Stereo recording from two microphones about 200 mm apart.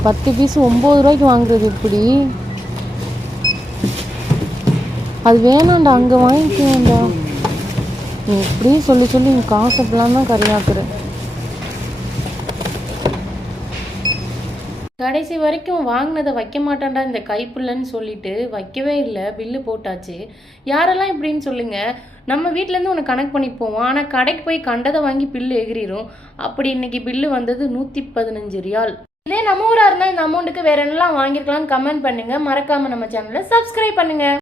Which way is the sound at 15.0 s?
Centre (ahead or behind).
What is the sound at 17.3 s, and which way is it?
A woman's voice, centre (ahead or behind).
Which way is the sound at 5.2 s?
20° right (ahead or behind).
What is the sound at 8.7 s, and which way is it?
A woman's voice, 20° right (ahead or behind).